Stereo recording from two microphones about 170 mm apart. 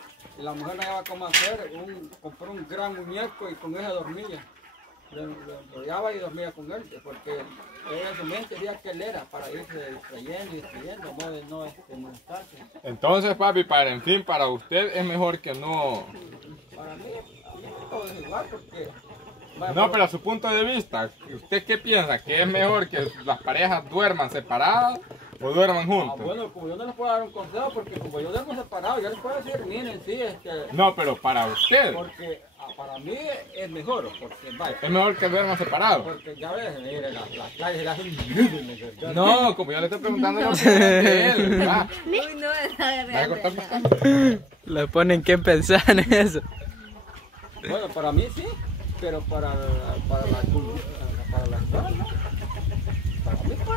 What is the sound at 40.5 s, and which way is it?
Speech, 5° right (ahead or behind).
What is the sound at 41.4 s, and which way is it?
A man's voice, 5° right (ahead or behind).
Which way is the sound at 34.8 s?
25° right (ahead or behind).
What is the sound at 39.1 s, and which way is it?
Speech, 20° right (ahead or behind).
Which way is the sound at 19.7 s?
25° right (ahead or behind).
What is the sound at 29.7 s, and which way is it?
Speech, 25° left (ahead or behind).